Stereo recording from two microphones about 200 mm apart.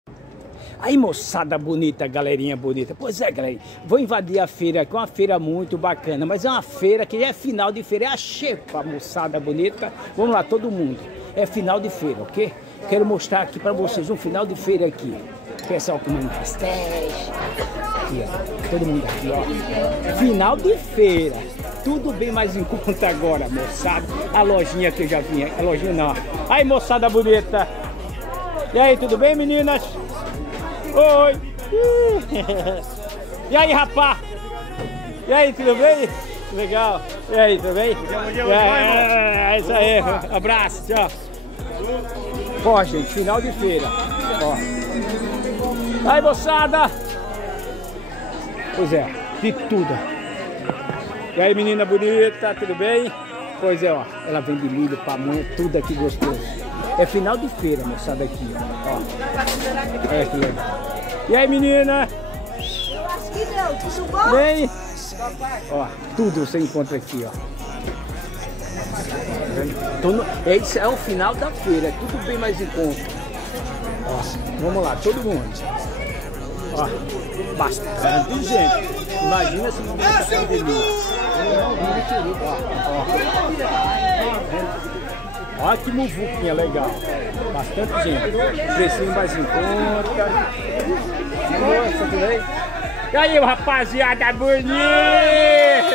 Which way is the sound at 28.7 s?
30° left (ahead or behind).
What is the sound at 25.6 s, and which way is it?
Speech, 30° left (ahead or behind).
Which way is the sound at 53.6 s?
35° left (ahead or behind).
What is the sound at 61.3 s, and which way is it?
Speech, 30° left (ahead or behind).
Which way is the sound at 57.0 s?
30° left (ahead or behind).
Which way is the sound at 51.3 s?
35° left (ahead or behind).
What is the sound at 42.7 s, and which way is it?
Speech, 15° left (ahead or behind).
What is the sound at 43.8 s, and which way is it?
Music, 70° left (ahead or behind).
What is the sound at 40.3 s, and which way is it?
Speech, 50° left (ahead or behind).